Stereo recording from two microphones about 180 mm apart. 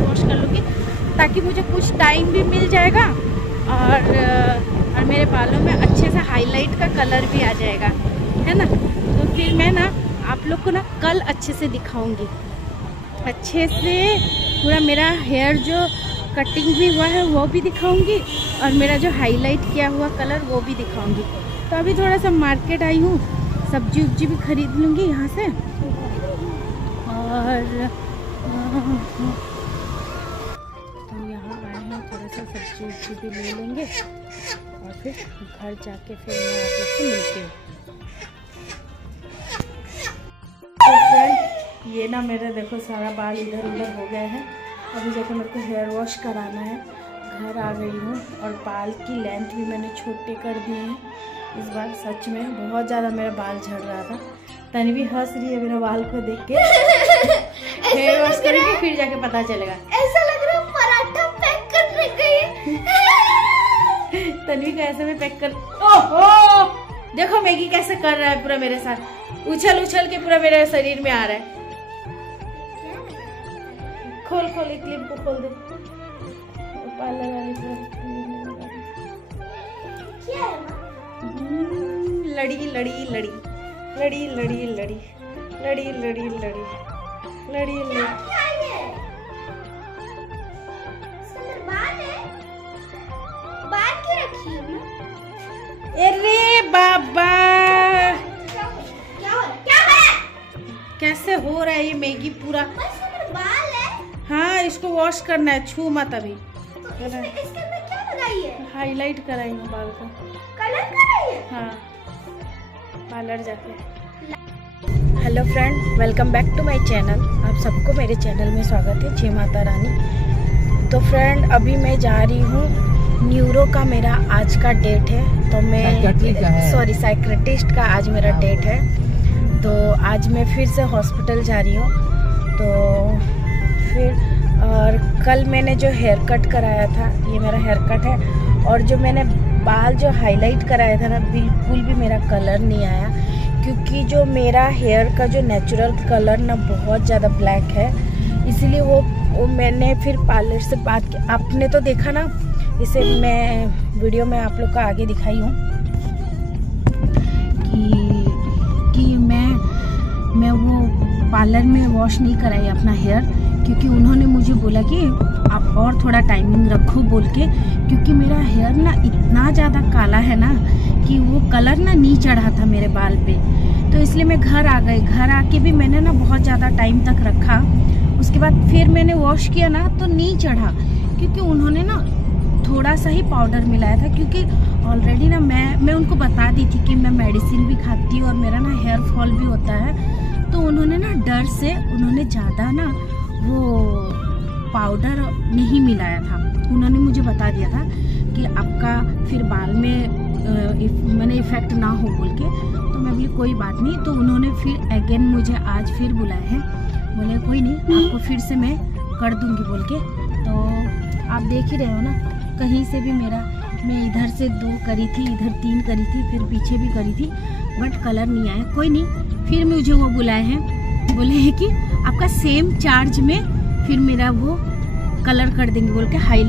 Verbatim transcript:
Wash कर लूँगी ताकि मुझे कुछ टाइम भी मिल जाएगा और और मेरे बालों में अच्छे से हाईलाइट का कलर भी आ जाएगा, है ना। तो फिर मैं ना आप लोग को ना कल अच्छे से दिखाऊंगी, अच्छे से पूरा मेरा हेयर जो कटिंग भी हुआ है वो भी दिखाऊंगी और मेरा जो हाईलाइट किया हुआ कलर वो भी दिखाऊंगी। तो अभी थोड़ा सा मार्केट आई हूँ, सब्जी उब्जी भी खरीद लूँगी यहाँ से और तो यहाँ आए हैं थोड़ा सा सब्जी उब्जी भी ले लेंगे और फिर घर जाके फिर मैं आप लोग से मिलती हूँ। तो फ्रेंड ये ना मेरा देखो सारा बाल इधर उधर हो गया है, अभी जाकर मेरे को हेयर वॉश कराना है। घर आ गई हूँ और बाल की लेंथ भी मैंने छोटे कर दिए हैं इस बार। सच में बहुत ज़्यादा मेरा बाल झड़ रहा था। तन्वी हंस रही है मेरे बाल को देख के। हेयर वॉश करेंगे फिर जाके पता चलेगा। ऐसा लग रहा है पराठा पैक करने गई। तन्वी को ऐसे में पैक कर, ओहो देखो मैगी कैसे कर रहा है पूरा मेरे साथ, उछल उछल के पूरा मेरे शरीर में आ रहा है। खोल खोल एक क्लिप को खोल दे, बाल लगा ली क्या है? लड़ी लड़ी लड़ी लड़ी लड़ी लड़ी लड़ी लड़ी लड़ी लड़ी लड़ी अरे बाबा क्या हो क्या है? कैसे हो रहा है ये मैगी पूरा? बाल है। हाँ इसको वॉश करना है, छू मत अभी। तो इसमें, इसके अंदर क्या लगाई है? हाईलाइट कराई हूँ बाल को, कलर कराई है। हाँ पार्लर जाके। Hello friend, welcome back to my channel. आप सबको मेरे चैनल में स्वागत है, जय माता रानी। तो फ्रेंड अभी मैं जा रही हूँ, न्यूरो का मेरा आज का डेट है। तो मैं सॉरी साइकियाट्रिस्ट का आज मेरा डेट है। तो आज मैं फिर से हॉस्पिटल जा रही हूँ। तो फिर और कल मैंने जो हेयर कट कराया था, ये मेरा हेयर कट है। और जो मैंने बाल जो हाईलाइट कराया था ना, बिल्कुल भी मेरा कलर नहीं आया, क्योंकि जो मेरा हेयर का जो नेचुरल कलर ना बहुत ज़्यादा ब्लैक है। इसीलिए वो, वो मैंने फिर पार्लर से बात की। आपने तो देखा ना, इसे मैं वीडियो में आप लोग को आगे दिखाई हूँ कि कि मैं मैं वो पार्लर में वॉश नहीं कराई अपना हेयर, क्योंकि उन्होंने मुझे बोला कि आप और थोड़ा टाइमिंग रखो बोल के, क्योंकि मेरा हेयर ना इतना ज़्यादा काला है ना कि वो कलर ना नहीं चढ़ा था मेरे बाल पे। तो इसलिए मैं घर आ गई। घर आके भी मैंने ना बहुत ज़्यादा टाइम तक रखा। उसके बाद फिर मैंने वॉश किया ना तो नहीं चढ़ा, क्योंकि उन्होंने ना थोड़ा सा ही पाउडर मिलाया था। क्योंकि ऑलरेडी ना मैं मैं उनको बता दी थी कि मैं मेडिसिन भी खाती हूँ और मेरा ना हेयर फॉल भी होता है। तो उन्होंने ना डर से उन्होंने ज़्यादा ना वो पाउडर नहीं मिलाया था। उन्होंने मुझे बता दिया था कि आपका फिर बाल में इफ, मैंने इफ़ेक्ट ना हो बोल के। तो मैं बोली कोई बात नहीं। तो उन्होंने फिर अगेन मुझे आज फिर बुलाया है, बोले कोई नहीं आपको फिर से मैं कर दूंगी बोल के। तो आप देख ही रहे हो ना, कहीं से भी मेरा, मैं इधर से दो करी थी, इधर तीन करी थी, फिर पीछे भी करी थी, बट कलर नहीं आया। कोई नहीं, फिर मुझे वो बुलाए हैं, बोले हैं कि आपका सेम चार्ज में फिर मेरा वो कलर कर देंगे बोल के, हाई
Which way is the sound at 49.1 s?
Centre (ahead or behind).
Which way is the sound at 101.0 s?
Centre (ahead or behind).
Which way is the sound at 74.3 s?
10° right (ahead or behind).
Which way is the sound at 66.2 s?
20° right (ahead or behind).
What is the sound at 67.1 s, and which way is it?
A woman's voice, 10° right (ahead or behind).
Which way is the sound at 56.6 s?
30° left (ahead or behind).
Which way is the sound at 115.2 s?
Centre (ahead or behind).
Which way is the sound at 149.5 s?
10° right (ahead or behind).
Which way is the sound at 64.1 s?
10° right (ahead or behind).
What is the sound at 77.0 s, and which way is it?
A woman's voice, centre (ahead or behind).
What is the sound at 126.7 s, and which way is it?
Speech, centre (ahead or behind).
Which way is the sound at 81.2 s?
Centre (ahead or behind).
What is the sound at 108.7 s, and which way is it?
A woman's voice, 5° right (ahead or behind).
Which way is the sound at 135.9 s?
Centre (ahead or behind).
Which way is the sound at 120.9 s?
Centre (ahead or behind).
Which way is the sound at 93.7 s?
35° left (ahead or behind).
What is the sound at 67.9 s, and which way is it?
A woman's voice, 10° right (ahead or behind).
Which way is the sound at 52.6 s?
Centre (ahead or behind).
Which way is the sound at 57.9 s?
5° right (ahead or behind).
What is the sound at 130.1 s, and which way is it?
Speech, 5° left (ahead or behind).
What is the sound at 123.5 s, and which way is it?
Speech, centre (ahead or behind).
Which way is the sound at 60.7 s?
25° left (ahead or behind).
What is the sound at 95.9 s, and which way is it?
Music, 25° right (ahead or behind).